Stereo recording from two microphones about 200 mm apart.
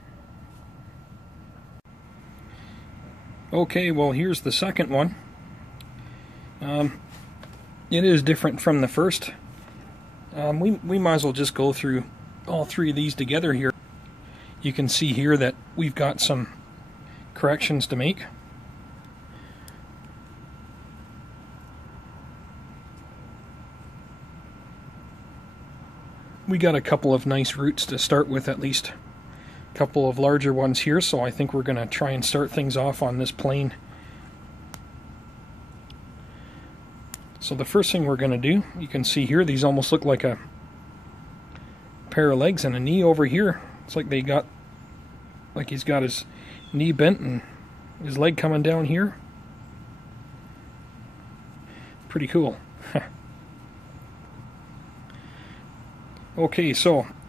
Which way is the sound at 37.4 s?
5° left (ahead or behind).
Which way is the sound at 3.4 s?
Centre (ahead or behind).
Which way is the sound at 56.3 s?
5° left (ahead or behind).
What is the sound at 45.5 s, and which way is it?
Speech, 5° left (ahead or behind).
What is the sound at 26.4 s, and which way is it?
Speech, centre (ahead or behind).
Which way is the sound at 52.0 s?
5° left (ahead or behind).